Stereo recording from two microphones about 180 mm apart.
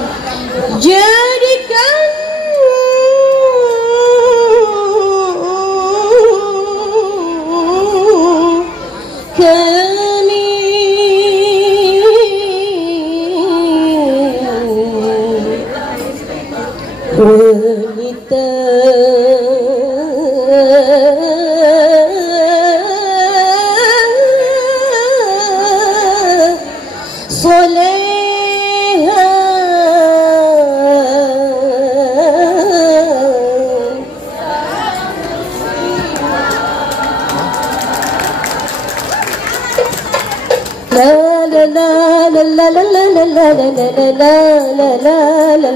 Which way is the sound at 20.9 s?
25° left (ahead or behind).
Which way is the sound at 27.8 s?
25° right (ahead or behind).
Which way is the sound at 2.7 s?
25° left (ahead or behind).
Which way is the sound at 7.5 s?
25° left (ahead or behind).